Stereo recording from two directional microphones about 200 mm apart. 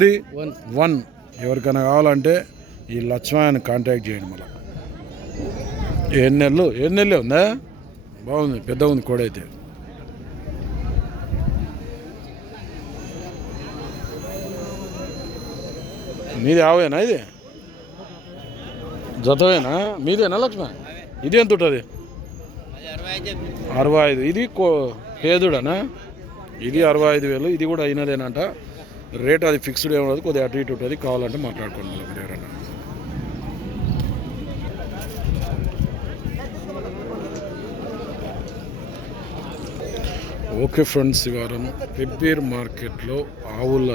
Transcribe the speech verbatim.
Fifty one ఎవరికైనా కావాలంటే ఈ లక్ష్మణ్ని కాంటాక్ట్ చేయండి. మళ్ళీ ఎన్ని నెలలు ఎన్ని నెలలే ఉందా, బాగుంది, పెద్ద ఉంది కోడి అయితే. మీది ఆవేనా ఇది జతవేనా మీదేనా లక్ష్మణ్? ఇది ఎంత ఉంటుంది? అరవై ఐదు. ఇది కో పేదుడనా? ఇది అరవై ఐదు వేలు. ఇది కూడా అయినదేనంట. రేట్ అది ఫిక్స్డ్ ఏమన్నది, కొద్దిగా అటు ఇటు ఉంటుంది. కావాలంటే మాట్లాడుకోండి మళ్ళీ మీరు ఎవరన్నా. ఓకే ఫ్రెండ్స్, ఈ వారం పెబ్బేరు మార్కెట్లో ఆవుల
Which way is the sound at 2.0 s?
10° right (ahead or behind).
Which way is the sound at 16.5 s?
5° left (ahead or behind).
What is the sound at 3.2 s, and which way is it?
Speech, 20° right (ahead or behind).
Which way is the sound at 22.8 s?
45° left (ahead or behind).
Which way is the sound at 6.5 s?
15° left (ahead or behind).